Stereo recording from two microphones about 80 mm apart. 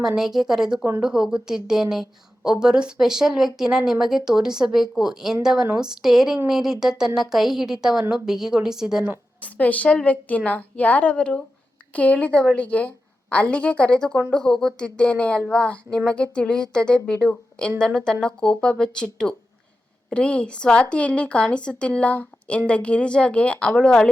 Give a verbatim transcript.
ಮನೆಗೆ ಕರೆದುಕೊಂಡು ಹೋಗುತ್ತಿದ್ದೇನೆ. ಒಬ್ಬರು ಸ್ಪೆಷಲ್ ವ್ಯಕ್ತಿನ ನಿಮಗೆ ತೋರಿಸಬೇಕು ಎಂದವನು ಸ್ಟೇರಿಂಗ್ ಮೇಲಿದ್ದ ತನ್ನ ಕೈ ಹಿಡಿತವನ್ನು ಬಿಗಿಗೊಳಿಸಿದನು. ಸ್ಪೆಷಲ್ ವ್ಯಕ್ತಿನ? ಯಾರವರು? ಕೇಳಿದವಳಿಗೆ ಅಲ್ಲಿಗೆ ಕರೆದುಕೊಂಡು ಹೋಗುತ್ತಿದ್ದೇನೆ ಅಲ್ವಾ, ನಿಮಗೆ ತಿಳಿಯುತ್ತದೆ ಬಿಡು ಎಂದನು ತನ್ನ ಕೋಪ ಬಚ್ಚಿಟ್ಟು. ರೀ, ಸ್ವಾತಿ ಎಲ್ಲಿ ಕಾಣಿಸುತ್ತಿಲ್ಲ ಎಂದ ಗಿರಿಜಾಗೆ ಅವಳು ಅಳಿ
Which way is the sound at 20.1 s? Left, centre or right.
Centre.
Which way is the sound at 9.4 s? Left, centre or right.
Centre.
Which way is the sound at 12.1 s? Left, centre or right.
Centre.